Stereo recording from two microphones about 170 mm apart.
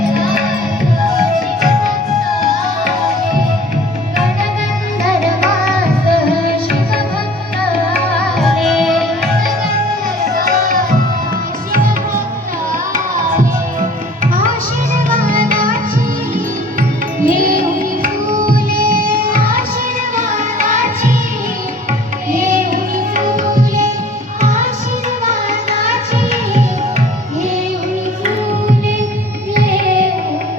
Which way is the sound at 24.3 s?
45° right (ahead or behind).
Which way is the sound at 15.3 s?
55° right (ahead or behind).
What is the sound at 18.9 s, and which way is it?
Music, 55° right (ahead or behind).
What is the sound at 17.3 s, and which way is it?
Music, 55° right (ahead or behind).